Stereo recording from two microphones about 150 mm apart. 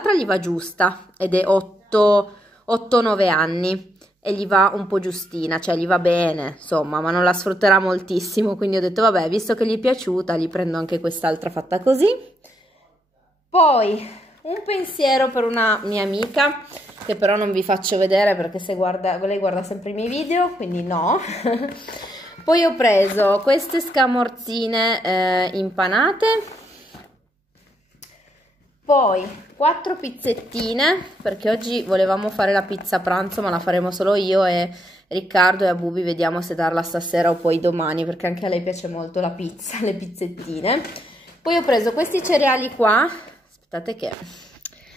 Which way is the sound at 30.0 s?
10° left (ahead or behind).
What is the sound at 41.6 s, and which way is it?
A woman's voice, 25° left (ahead or behind).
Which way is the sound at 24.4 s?
30° right (ahead or behind).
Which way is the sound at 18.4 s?
30° left (ahead or behind).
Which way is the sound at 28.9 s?
55° left (ahead or behind).